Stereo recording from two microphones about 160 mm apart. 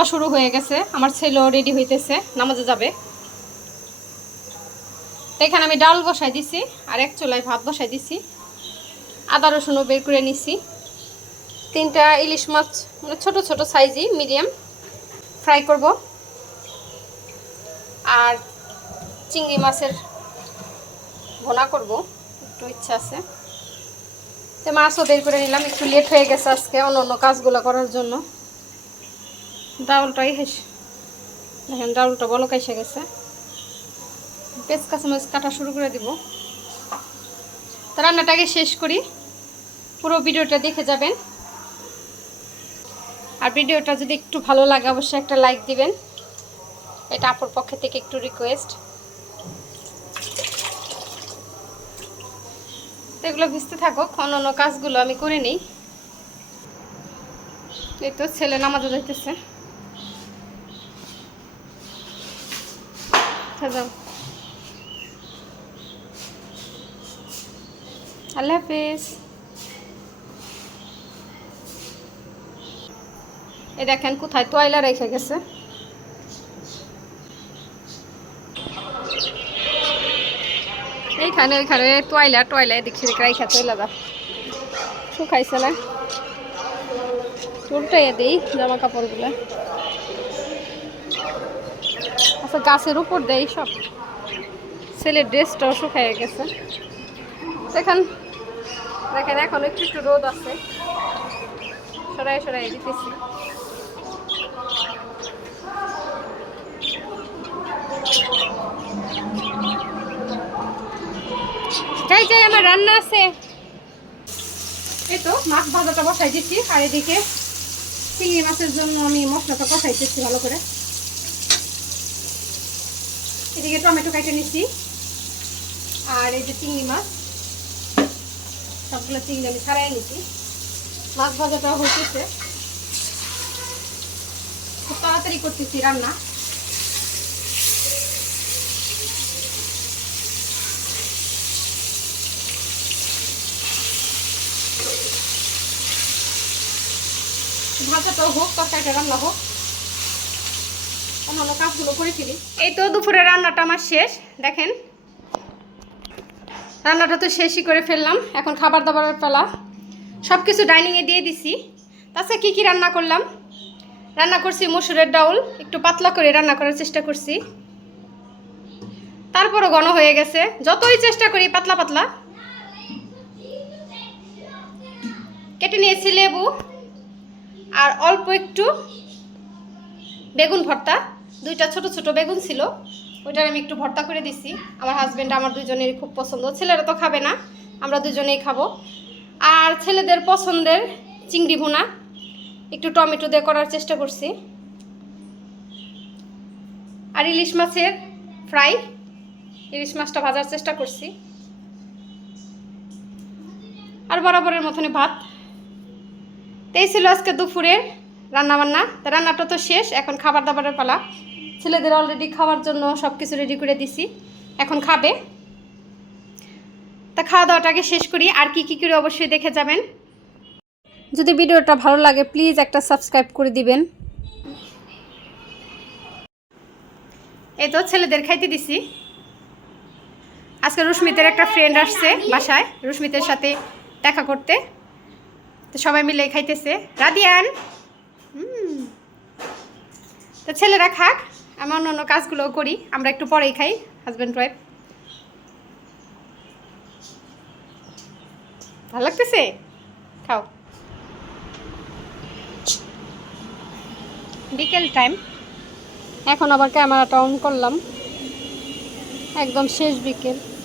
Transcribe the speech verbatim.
শুরু হয়ে গেছে, আমার ছেলেও রেডি হইতেছে, নামাজে যাবে। তো এখানে আমি ডাল বসাই দিছি আর এক চুলায় ভাত বসাই দিছি, আদা রসুনও বের করে নিছি। তিনটা ইলিশ মাছ মানে ছোট ছোট সাইজই মিডিয়াম ফ্রাই করব, আর চিংড়ি মাছের ভোনা করব, একটু ইচ্ছা আছে। তো মাছও বের করে নিলাম, একটু লেট হয়ে গেছে আজকে অন্য অন্য কাজগুলো করার জন্য। ডাউলটাই হেস দেখেন, ডাউলটা বলক এসে গেছে। পেঁয়াজ কাঁচামরিচ কাটা শুরু করে দিব। তো রান্নাটাকে শেষ করি, পুরো ভিডিওটা দেখে যাবেন। আর ভিডিওটা যদি একটু ভালো লাগে অবশ্যই একটা লাইক দিবেন, এটা আপুর পক্ষ থেকে একটু রিকোয়েস্ট। তো এগুলো ভিজতে থাকুক, অন্য অন্য কাজগুলো আমি করে নিই। এই তো ছেলে নামাজে যাইতেছে, যাও আল্লাহ হাফেজ। এই দেখেন কোথায় তোয়াইলা রেখে গেছে। এইখানে ওইখানে তোয়াইলা তোয়াইলা দেখছি রেখা তোয়াইলা দা শুকাইছে না, উল্টাইয়া দিই জামা কাপড়গুলো। আচ্ছা গাছের উপর দেয় সব, ছেলের ড্রেসটাও শুকাইয়া গেছে। দেখেন দেখেন এখন একটু একটু রোদ আছে, সরাই সরাই দিতেছি। যাই যাই আমার রান্না আছে। এই তো মাছ ভাজাটা বসাই দিচ্ছি, আর এদিকে চিংড়ি মাছের জন্য আমি মশলাটা কষাইতেছি ভালো করে। এদিকে টমেটো কেটে নিচ্ছি, আর এই যে চিংড়ি মাছ সবগুলো চিংড়ি আমি ছাড়াই নিচ্ছি। মাছ ভাজাটা হইতেছে, খুব তাড়াতাড়ি করতেছি রান্না। ভাজাটাও হোক, তরকারিটা রান্না হোক, অন্যান্য কাজগুলো করে ফেলি। এই তো দুপুরে রান্নাটা আমার শেষ। দেখেন রান্নাটা তো শেষই করে ফেললাম, এখন খাবার দাবারের পালা। সব কিছু ডাইনিংয়ে দিয়ে দিছি। তাছাড়া কী কী রান্না করলাম, রান্না করছি মসুরের ডাউল, একটু পাতলা করে রান্না করার চেষ্টা করছি, তারপরও ঘন হয়ে গেছে। যতই চেষ্টা করি পাতলা পাতলা। কেটে নিয়েছি লেবু আর অল্প একটু বেগুন ভর্তা, দুইটা ছোট ছোট বেগুন ছিল, ওইটার আমি একটু ভর্তা করে দিছি। আমার হাজব্যান্ড আমার দুজনেরই খুব পছন্দ, ছেলেরা তো খাবে না, আমরা দুজনেই খাবো। আর ছেলেদের পছন্দের চিংড়ি ভুনা একটু টমেটো দিয়ে করার চেষ্টা করছি, আর ইলিশ মাছের ফ্রাই, ইলিশ মাছটা ভাজার চেষ্টা করছি, আর বরাবরের মতনই ভাত। এই ছিল আজকে দুপুরের রান্নাবান্না। তা রান্নাটা তো শেষ, এখন খাবার দাবারের পালা। ছেলেদের অলরেডি খাওয়ার জন্য সব কিছু রেডি করে দিছি, এখন খাবে। তা খাওয়া দাওয়াটাকে শেষ করি, আর কি কী করে অবশ্যই দেখে যাবেন। যদি ভিডিওটা ভালো লাগে প্লিজ একটা সাবস্ক্রাইব করে দিবেন। এই তো ছেলেদের খাইতে দিছি। আজকে রুস্মিতের একটা ফ্রেন্ড আসছে বাসায়, রুস্মিতের সাথে দেখা করতে, তো সবাই মিলে খাইতেছে। রাদিয়ান হুম তো ছেলেরা খাক, আমি অন্য অন্য কাজগুলো করি, আমরা একটু পরেই খাই হাজব্যান্ড ওয়াইফ। ভালো লাগতেছে, খাও। বিকেল টাইম, এখন আবার ক্যামেরাটা অন করলাম, একদম শেষ বিকেল।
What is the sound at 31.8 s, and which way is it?
Speech, 5° left (ahead or behind).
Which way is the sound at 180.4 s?
5° left (ahead or behind).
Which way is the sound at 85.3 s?
10° left (ahead or behind).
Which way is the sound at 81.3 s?
25° left (ahead or behind).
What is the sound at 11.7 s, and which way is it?
Speech, centre (ahead or behind).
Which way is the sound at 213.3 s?
15° left (ahead or behind).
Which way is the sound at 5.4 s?
Centre (ahead or behind).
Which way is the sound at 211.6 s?
20° left (ahead or behind).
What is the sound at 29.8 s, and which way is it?
Speech, 10° left (ahead or behind).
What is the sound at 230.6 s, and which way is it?
A woman's voice, 10° left (ahead or behind).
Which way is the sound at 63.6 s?
Centre (ahead or behind).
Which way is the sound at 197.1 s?
10° left (ahead or behind).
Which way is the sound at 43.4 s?
10° left (ahead or behind).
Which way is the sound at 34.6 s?
5° right (ahead or behind).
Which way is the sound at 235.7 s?
5° left (ahead or behind).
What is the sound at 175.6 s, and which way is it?
A woman's voice, 10° left (ahead or behind).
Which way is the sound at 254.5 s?
5° left (ahead or behind).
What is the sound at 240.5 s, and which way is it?
A woman's voice, 10° left (ahead or behind).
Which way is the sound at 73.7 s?
Centre (ahead or behind).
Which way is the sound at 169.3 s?
5° left (ahead or behind).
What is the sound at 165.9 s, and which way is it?
A woman's voice, 5° left (ahead or behind).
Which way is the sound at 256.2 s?
20° left (ahead or behind).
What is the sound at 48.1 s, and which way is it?
A woman's voice, centre (ahead or behind).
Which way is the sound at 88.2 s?
45° left (ahead or behind).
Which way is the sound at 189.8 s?
10° left (ahead or behind).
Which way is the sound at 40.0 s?
5° left (ahead or behind).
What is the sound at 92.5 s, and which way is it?
A woman's voice, 20° left (ahead or behind).